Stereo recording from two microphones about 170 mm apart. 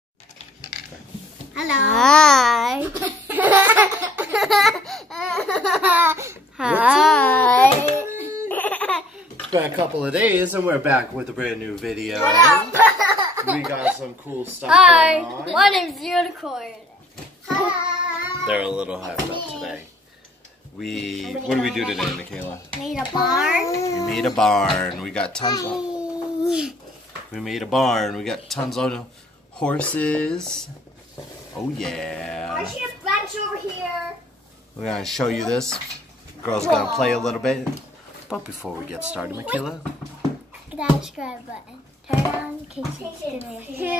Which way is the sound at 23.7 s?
20° left (ahead or behind).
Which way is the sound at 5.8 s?
10° right (ahead or behind).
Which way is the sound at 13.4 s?
15° right (ahead or behind).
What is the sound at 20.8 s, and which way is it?
A woman's voice, centre (ahead or behind).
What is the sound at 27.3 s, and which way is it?
Speech, centre (ahead or behind).